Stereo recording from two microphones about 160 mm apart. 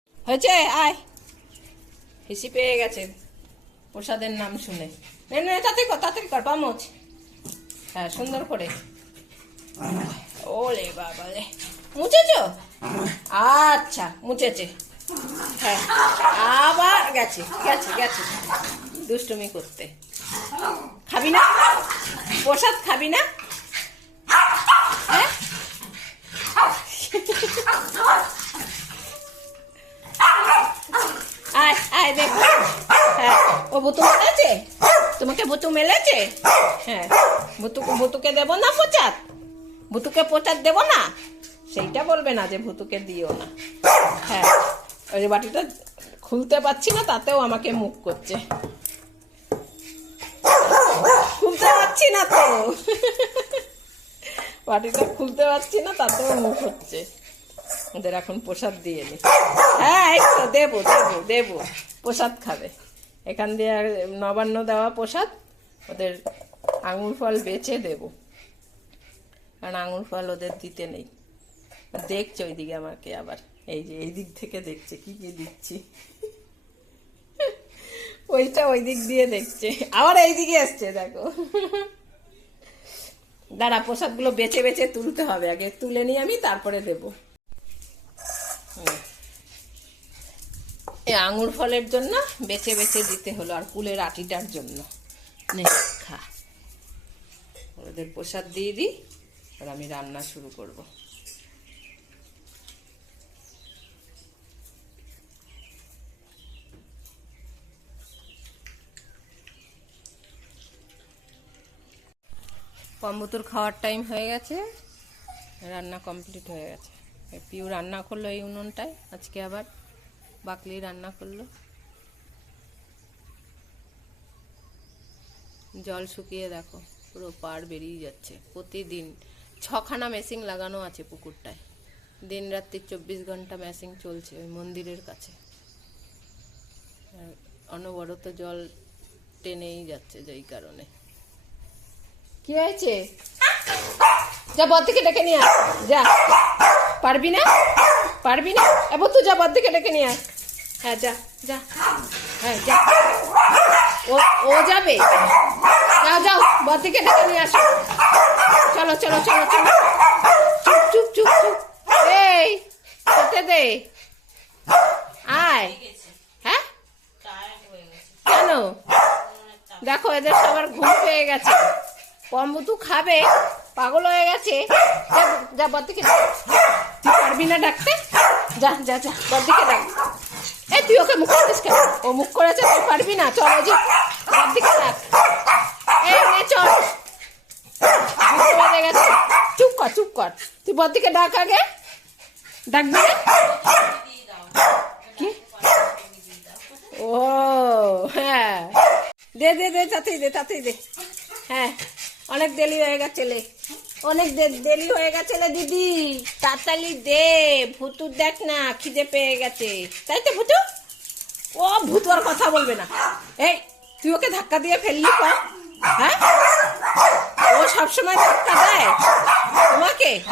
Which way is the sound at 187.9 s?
Centre (ahead or behind).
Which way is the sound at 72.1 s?
Centre (ahead or behind).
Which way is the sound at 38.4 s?
Centre (ahead or behind).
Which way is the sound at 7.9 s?
Centre (ahead or behind).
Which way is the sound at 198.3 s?
Centre (ahead or behind).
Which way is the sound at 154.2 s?
Centre (ahead or behind).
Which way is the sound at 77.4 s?
20° left (ahead or behind).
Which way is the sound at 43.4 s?
Centre (ahead or behind).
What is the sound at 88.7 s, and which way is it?
Chopping, centre (ahead or behind).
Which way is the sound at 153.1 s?
Centre (ahead or behind).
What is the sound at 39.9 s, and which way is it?
Speech, 15° left (ahead or behind).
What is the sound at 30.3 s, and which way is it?
Dog, centre (ahead or behind).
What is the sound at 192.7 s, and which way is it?
Speech, centre (ahead or behind).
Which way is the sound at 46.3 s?
Centre (ahead or behind).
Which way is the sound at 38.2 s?
20° left (ahead or behind).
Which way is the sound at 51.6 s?
Centre (ahead or behind).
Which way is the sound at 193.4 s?
Centre (ahead or behind).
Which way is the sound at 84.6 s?
20° left (ahead or behind).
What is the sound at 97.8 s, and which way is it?
Speech, centre (ahead or behind).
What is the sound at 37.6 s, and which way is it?
Speech, 10° left (ahead or behind).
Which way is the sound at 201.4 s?
Centre (ahead or behind).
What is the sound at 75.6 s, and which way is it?
Speech, 20° left (ahead or behind).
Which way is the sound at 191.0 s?
15° left (ahead or behind).